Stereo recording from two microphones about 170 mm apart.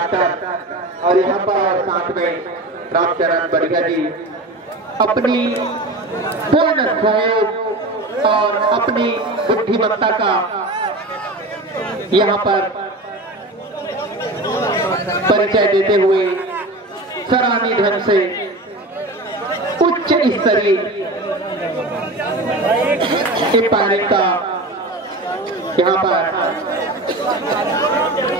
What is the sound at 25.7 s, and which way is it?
A man's voice, 30° right (ahead or behind).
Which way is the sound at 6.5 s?
30° right (ahead or behind).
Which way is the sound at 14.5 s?
15° left (ahead or behind).